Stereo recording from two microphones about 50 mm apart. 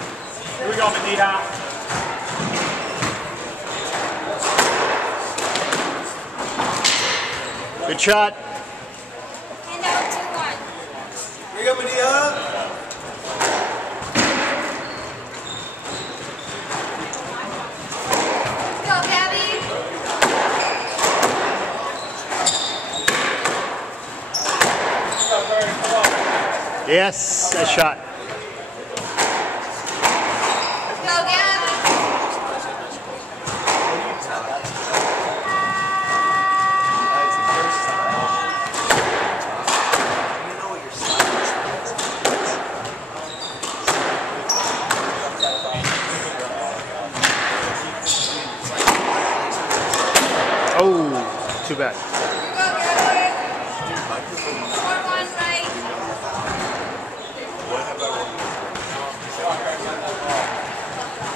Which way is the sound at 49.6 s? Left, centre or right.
Right.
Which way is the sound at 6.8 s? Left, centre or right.
Centre.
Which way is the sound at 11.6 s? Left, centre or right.
Left.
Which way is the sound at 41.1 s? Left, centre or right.
Centre.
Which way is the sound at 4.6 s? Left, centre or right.
Right.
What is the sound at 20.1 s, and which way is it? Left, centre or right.
Chop, centre.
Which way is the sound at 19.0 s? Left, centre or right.
Left.